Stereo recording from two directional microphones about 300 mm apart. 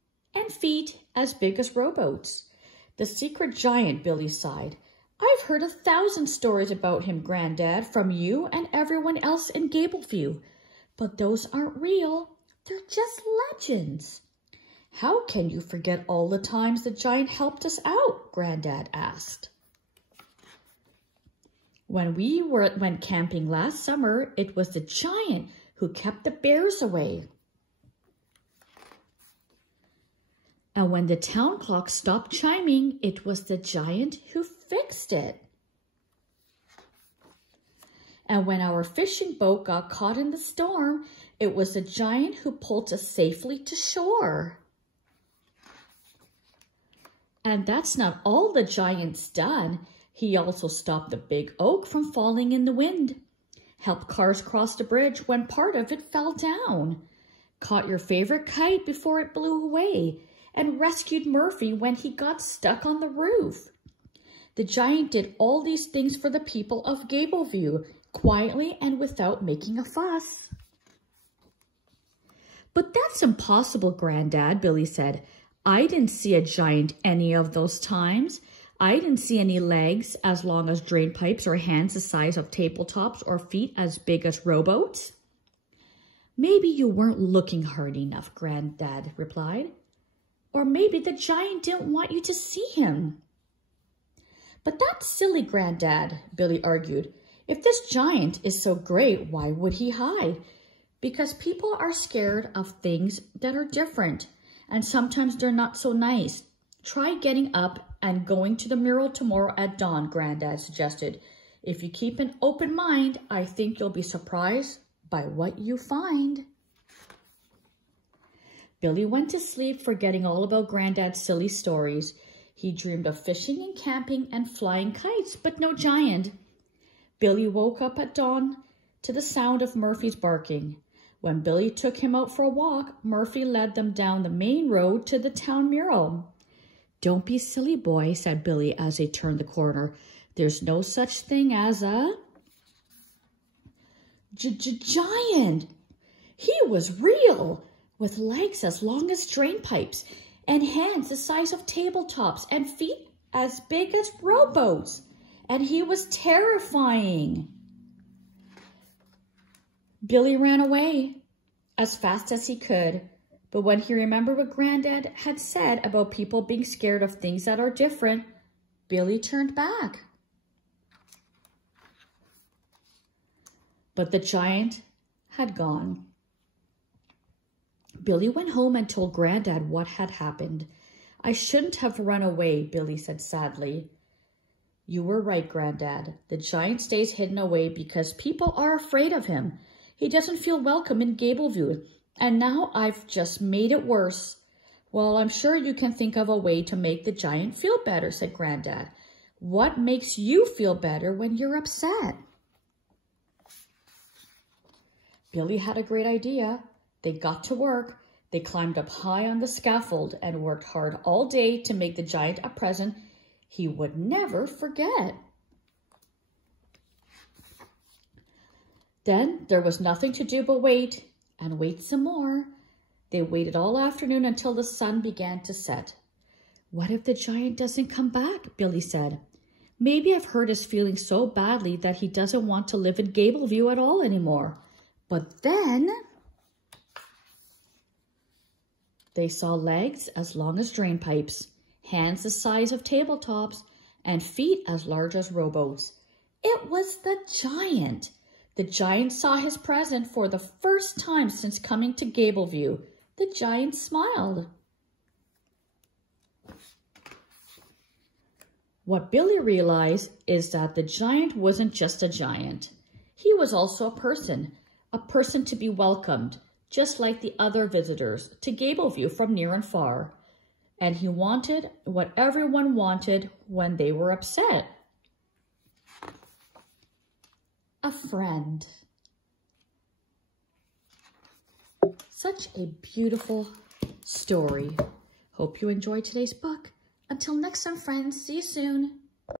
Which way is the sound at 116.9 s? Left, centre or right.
Centre.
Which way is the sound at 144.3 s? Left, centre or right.
Centre.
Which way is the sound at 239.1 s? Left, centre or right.
Right.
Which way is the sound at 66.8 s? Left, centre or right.
Centre.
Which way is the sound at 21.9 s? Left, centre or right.
Centre.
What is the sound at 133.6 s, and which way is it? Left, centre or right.
Speech, right.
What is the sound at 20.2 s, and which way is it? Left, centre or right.
Filing, centre.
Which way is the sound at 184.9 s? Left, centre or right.
Centre.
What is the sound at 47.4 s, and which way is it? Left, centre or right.
A woman's voice, centre.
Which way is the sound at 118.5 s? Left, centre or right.
Right.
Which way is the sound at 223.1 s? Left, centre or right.
Right.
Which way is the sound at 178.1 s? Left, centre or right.
Right.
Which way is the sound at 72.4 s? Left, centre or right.
Right.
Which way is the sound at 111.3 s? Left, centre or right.
Centre.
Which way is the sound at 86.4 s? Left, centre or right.
Right.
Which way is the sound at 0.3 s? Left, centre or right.
Centre.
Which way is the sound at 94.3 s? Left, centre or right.
Centre.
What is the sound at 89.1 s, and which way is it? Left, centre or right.
A woman's voice, right.